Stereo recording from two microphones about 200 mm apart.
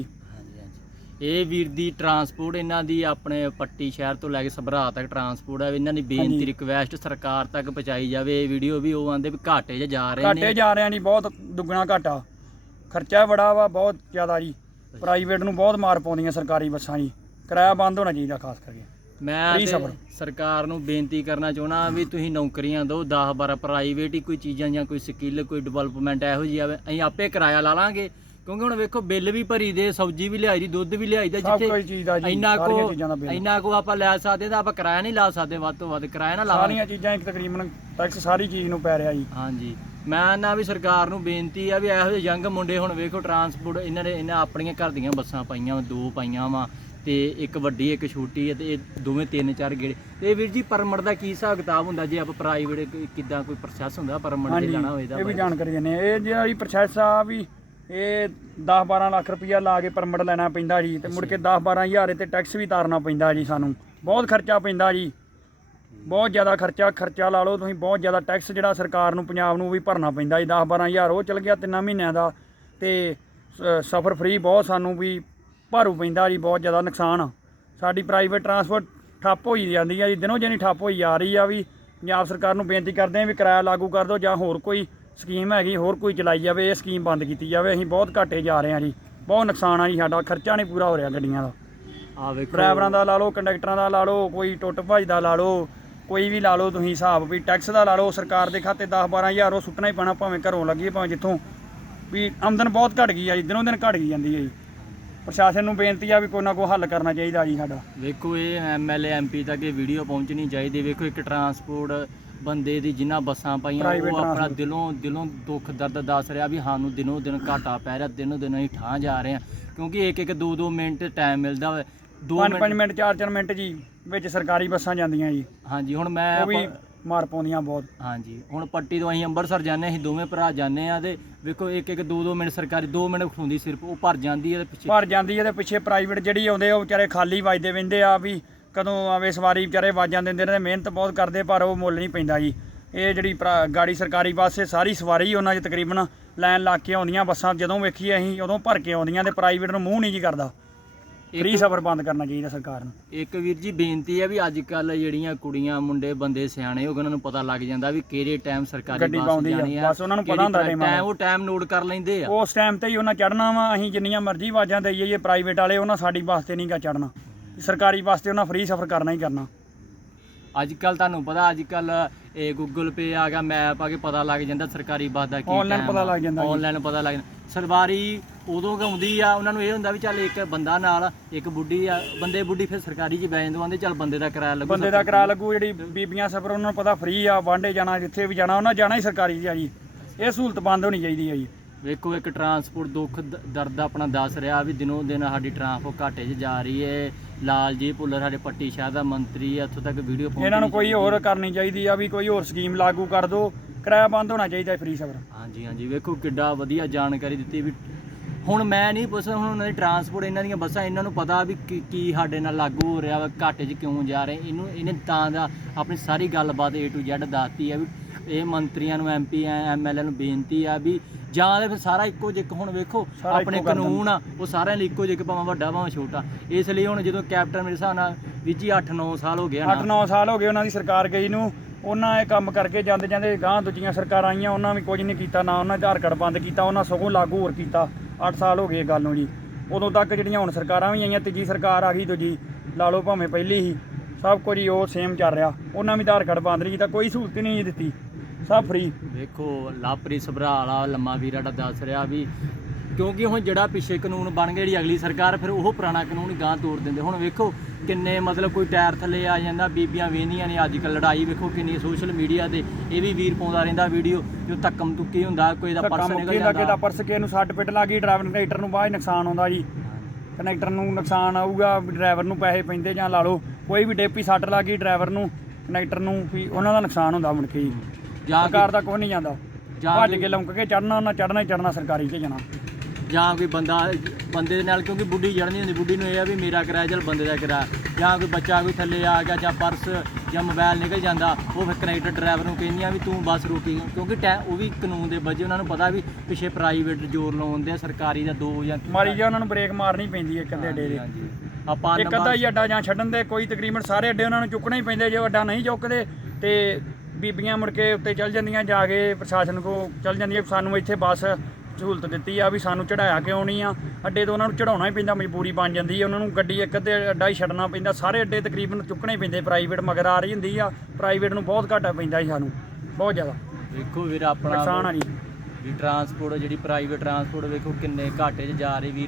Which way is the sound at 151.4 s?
10° left (ahead or behind).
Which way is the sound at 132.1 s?
10° right (ahead or behind).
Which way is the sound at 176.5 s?
15° right (ahead or behind).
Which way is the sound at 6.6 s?
20° right (ahead or behind).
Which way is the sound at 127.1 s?
10° left (ahead or behind).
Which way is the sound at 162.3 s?
10° left (ahead or behind).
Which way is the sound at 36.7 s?
10° left (ahead or behind).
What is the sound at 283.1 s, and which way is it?
Speech, 20° right (ahead or behind).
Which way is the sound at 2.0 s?
20° right (ahead or behind).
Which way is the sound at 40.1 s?
20° right (ahead or behind).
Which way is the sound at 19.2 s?
20° right (ahead or behind).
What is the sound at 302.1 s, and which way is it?
Speech, 5° left (ahead or behind).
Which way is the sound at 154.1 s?
15° right (ahead or behind).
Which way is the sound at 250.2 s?
15° right (ahead or behind).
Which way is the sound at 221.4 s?
25° right (ahead or behind).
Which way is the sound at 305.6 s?
5° left (ahead or behind).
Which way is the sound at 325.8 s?
15° right (ahead or behind).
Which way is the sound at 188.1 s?
5° left (ahead or behind).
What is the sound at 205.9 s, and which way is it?
Speech, 15° right (ahead or behind).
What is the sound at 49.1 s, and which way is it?
Speech, 20° right (ahead or behind).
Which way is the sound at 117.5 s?
10° right (ahead or behind).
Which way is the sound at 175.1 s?
20° right (ahead or behind).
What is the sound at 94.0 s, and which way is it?
Speech, 5° left (ahead or behind).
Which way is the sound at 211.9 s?
15° right (ahead or behind).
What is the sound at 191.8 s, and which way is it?
Speech, 20° right (ahead or behind).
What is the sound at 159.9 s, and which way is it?
Speech, 10° left (ahead or behind).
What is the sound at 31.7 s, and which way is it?
Speech, 10° left (ahead or behind).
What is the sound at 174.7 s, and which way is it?
A man's voice, 10° right (ahead or behind).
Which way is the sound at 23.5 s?
20° right (ahead or behind).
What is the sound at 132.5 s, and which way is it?
Speech, 20° right (ahead or behind).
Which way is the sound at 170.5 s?
20° right (ahead or behind).